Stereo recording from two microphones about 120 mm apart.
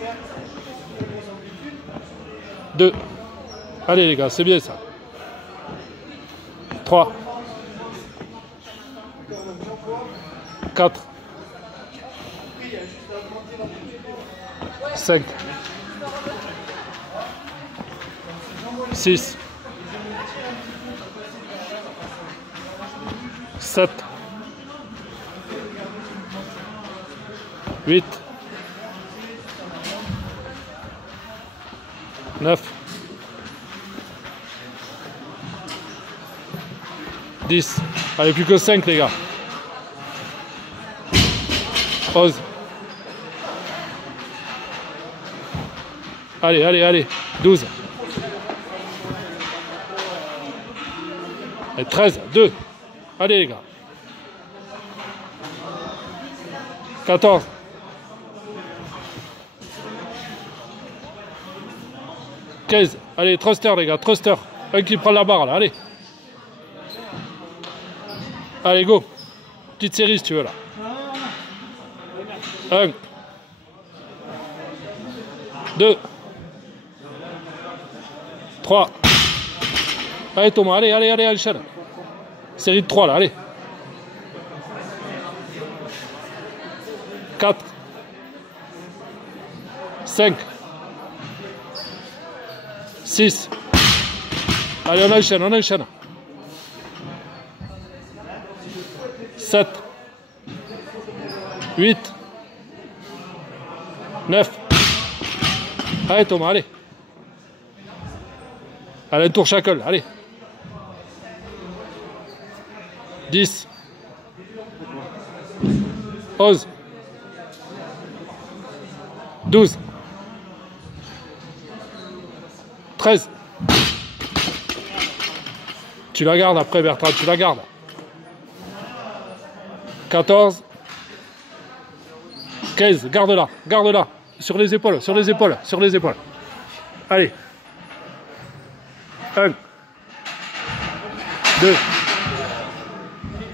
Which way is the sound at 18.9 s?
30° right (ahead or behind).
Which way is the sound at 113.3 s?
35° right (ahead or behind).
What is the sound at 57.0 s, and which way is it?
Speech, 35° right (ahead or behind).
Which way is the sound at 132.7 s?
45° right (ahead or behind).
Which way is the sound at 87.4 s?
35° right (ahead or behind).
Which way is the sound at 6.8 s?
30° right (ahead or behind).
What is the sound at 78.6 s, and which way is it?
Speech, 35° right (ahead or behind).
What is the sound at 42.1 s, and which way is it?
Speech, 35° right (ahead or behind).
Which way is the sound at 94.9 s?
40° right (ahead or behind).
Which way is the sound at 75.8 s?
40° right (ahead or behind).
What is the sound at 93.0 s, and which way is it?
Speech, 40° right (ahead or behind).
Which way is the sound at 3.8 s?
30° right (ahead or behind).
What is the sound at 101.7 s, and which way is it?
Speech, 40° right (ahead or behind).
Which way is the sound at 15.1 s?
30° right (ahead or behind).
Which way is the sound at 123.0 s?
35° right (ahead or behind).